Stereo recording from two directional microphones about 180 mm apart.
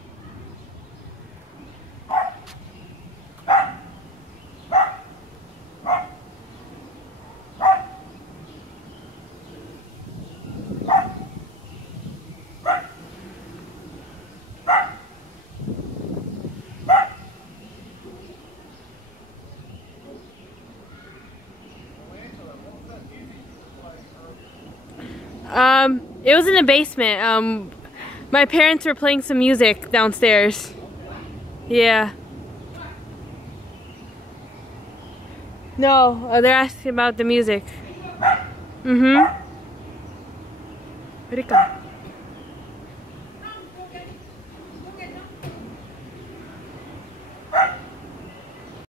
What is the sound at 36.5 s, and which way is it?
Speech, centre (ahead or behind).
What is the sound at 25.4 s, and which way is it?
Speech, centre (ahead or behind).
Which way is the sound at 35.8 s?
20° left (ahead or behind).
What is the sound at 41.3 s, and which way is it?
Speech, centre (ahead or behind).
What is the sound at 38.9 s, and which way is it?
Speech, centre (ahead or behind).